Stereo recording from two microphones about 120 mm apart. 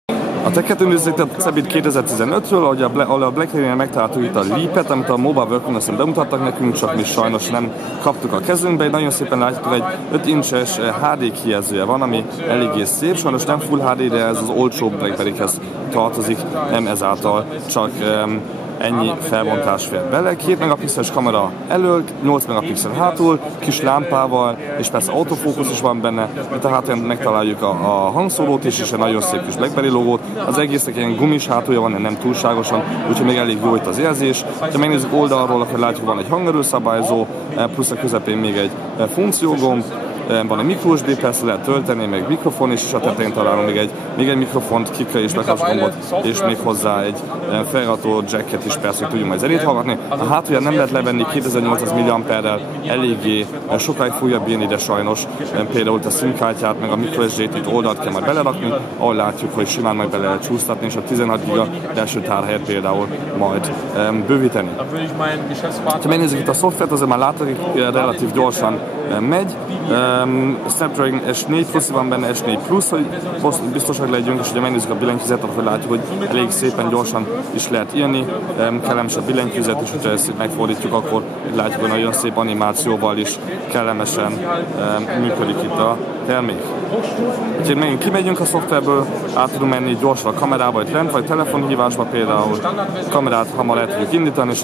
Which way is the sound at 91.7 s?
40° right (ahead or behind).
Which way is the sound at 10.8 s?
35° right (ahead or behind).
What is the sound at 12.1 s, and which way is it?
Speech, 15° left (ahead or behind).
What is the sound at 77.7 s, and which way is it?
Speech, 35° right (ahead or behind).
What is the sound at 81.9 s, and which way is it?
Speech, 15° left (ahead or behind).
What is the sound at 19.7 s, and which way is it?
Speech, 45° right (ahead or behind).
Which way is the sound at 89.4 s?
40° right (ahead or behind).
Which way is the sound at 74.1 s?
35° right (ahead or behind).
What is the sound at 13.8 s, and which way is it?
Speech, 40° right (ahead or behind).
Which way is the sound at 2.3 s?
35° right (ahead or behind).